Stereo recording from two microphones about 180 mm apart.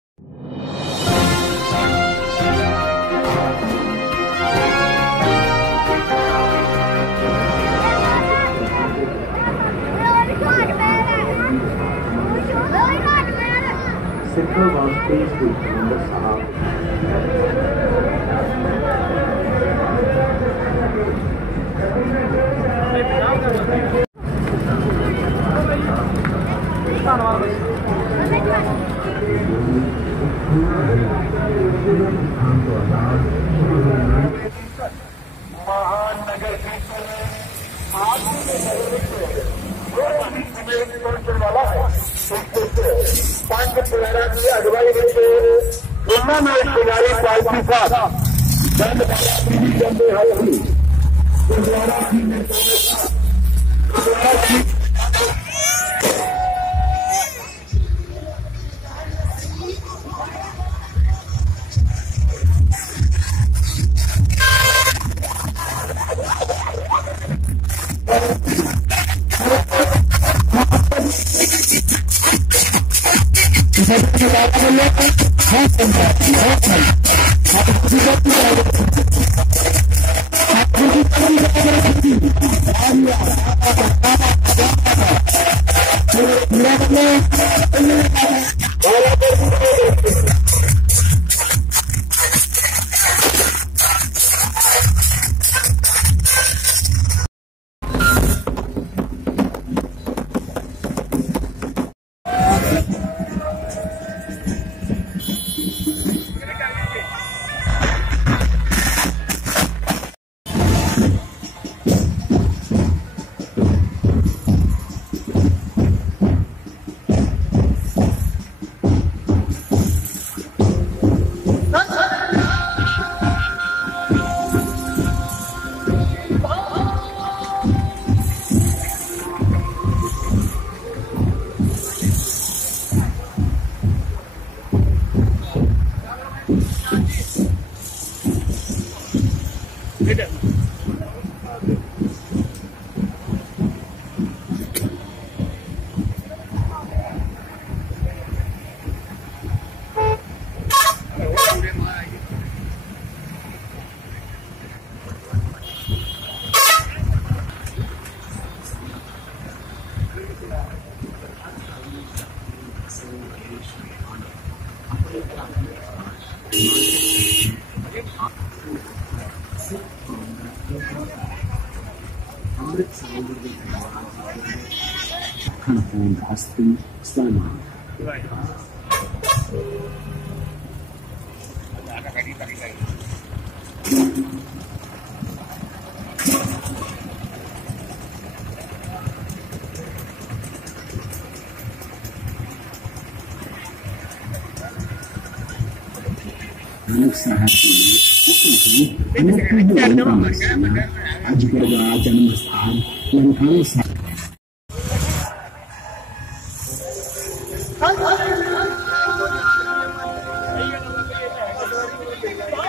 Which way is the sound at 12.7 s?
50° right (ahead or behind).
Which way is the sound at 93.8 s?
55° right (ahead or behind).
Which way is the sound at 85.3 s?
50° right (ahead or behind).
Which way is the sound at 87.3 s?
50° right (ahead or behind).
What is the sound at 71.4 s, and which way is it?
Music, 55° right (ahead or behind).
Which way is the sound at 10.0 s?
45° right (ahead or behind).